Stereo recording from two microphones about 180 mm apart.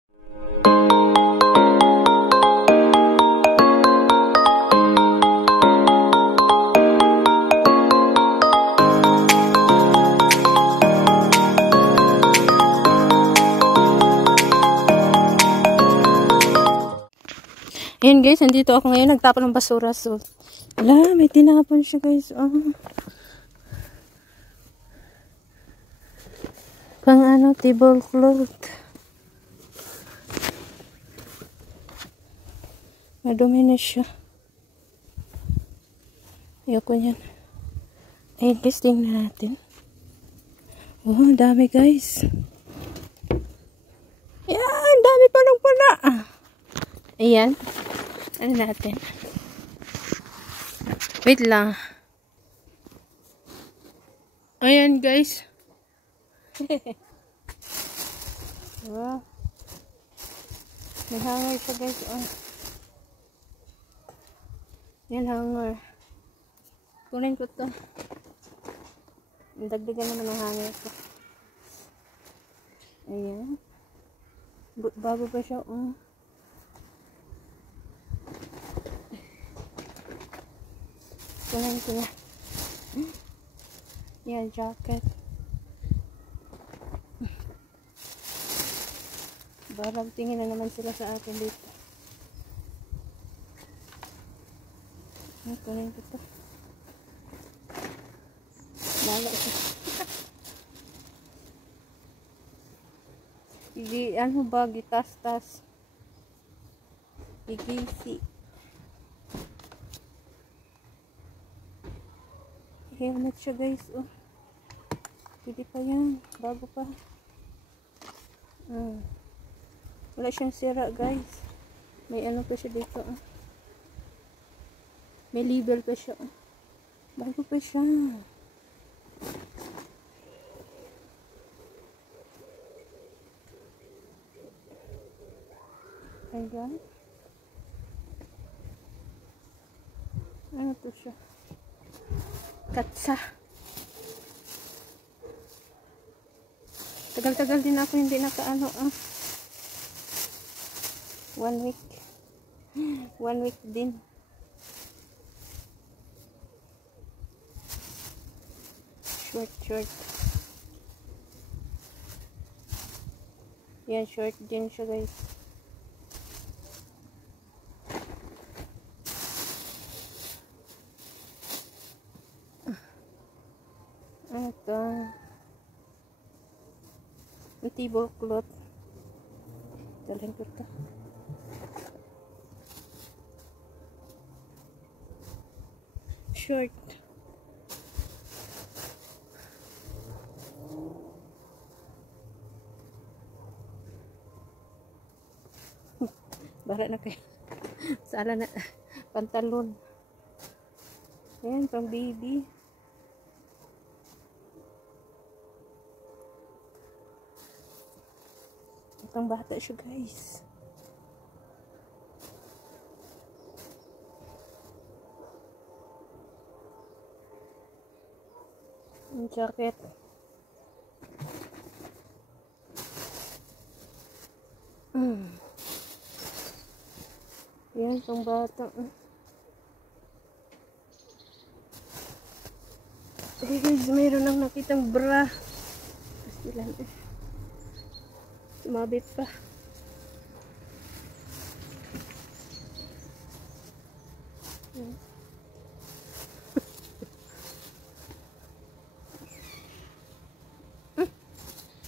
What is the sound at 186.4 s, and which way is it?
Speech, 40° left (ahead or behind).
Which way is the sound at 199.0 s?
15° left (ahead or behind).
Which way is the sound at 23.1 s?
25° left (ahead or behind).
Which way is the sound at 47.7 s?
30° left (ahead or behind).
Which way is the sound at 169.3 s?
20° right (ahead or behind).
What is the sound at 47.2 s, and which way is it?
Speech, 5° left (ahead or behind).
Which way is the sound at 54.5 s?
45° left (ahead or behind).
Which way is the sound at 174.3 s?
20° left (ahead or behind).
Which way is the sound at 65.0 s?
15° left (ahead or behind).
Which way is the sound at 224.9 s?
20° left (ahead or behind).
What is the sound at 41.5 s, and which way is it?
Speech, 40° left (ahead or behind).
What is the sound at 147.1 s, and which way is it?
Speech, 15° left (ahead or behind).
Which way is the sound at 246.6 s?
5° right (ahead or behind).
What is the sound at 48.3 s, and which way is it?
Speech, 40° left (ahead or behind).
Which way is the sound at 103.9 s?
15° left (ahead or behind).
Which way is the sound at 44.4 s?
20° left (ahead or behind).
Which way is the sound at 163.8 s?
20° left (ahead or behind).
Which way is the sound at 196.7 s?
35° left (ahead or behind).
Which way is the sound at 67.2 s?
40° left (ahead or behind).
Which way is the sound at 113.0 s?
20° left (ahead or behind).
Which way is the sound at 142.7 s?
10° left (ahead or behind).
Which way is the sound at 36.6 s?
45° left (ahead or behind).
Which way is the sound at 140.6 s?
25° left (ahead or behind).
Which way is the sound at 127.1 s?
25° left (ahead or behind).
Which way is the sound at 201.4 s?
15° left (ahead or behind).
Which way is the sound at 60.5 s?
15° right (ahead or behind).